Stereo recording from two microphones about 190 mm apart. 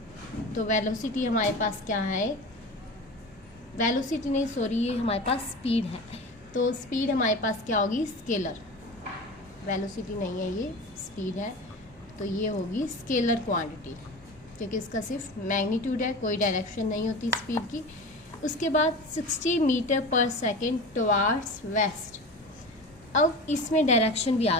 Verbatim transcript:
तो वेलोसिटी हमारे पास क्या है, वेलोसिटी नहीं सॉरी ये हमारे पास स्पीड है, तो स्पीड हमारे पास क्या होगी, स्केलर। वेलोसिटी नहीं है, ये स्पीड है, तो ये होगी स्केलर क्वांटिटी, क्योंकि इसका सिर्फ मैग्नीट्यूड है, कोई डायरेक्शन नहीं होती स्पीड की। उसके बाद साठ मीटर पर सेकेंड टुवार्ड्स वेस्ट। अब इसमें डायरेक्शन भी आ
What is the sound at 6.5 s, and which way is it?
A woman's voice, 45° left (ahead or behind).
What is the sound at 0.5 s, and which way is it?
A woman's voice, 40° left (ahead or behind).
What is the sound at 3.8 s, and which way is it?
A woman's voice, 40° left (ahead or behind).